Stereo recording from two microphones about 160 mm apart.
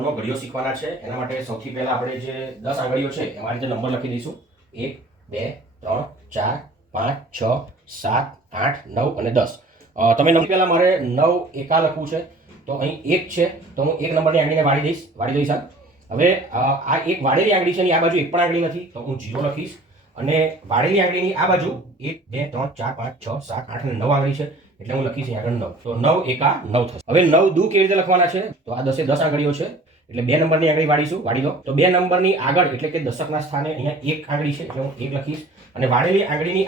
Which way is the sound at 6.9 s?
60° right (ahead or behind).